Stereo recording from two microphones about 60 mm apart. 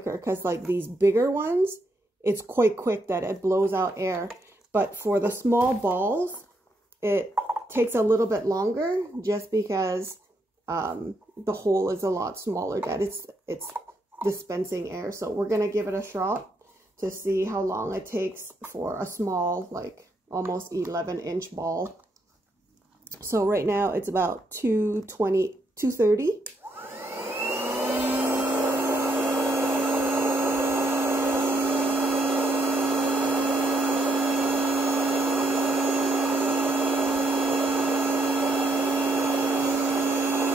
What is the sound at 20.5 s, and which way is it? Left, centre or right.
Speech, right.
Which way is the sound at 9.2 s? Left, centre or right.
Right.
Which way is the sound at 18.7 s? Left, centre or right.
Right.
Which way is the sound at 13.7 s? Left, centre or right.
Right.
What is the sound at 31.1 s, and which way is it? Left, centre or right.
Hair dryer, right.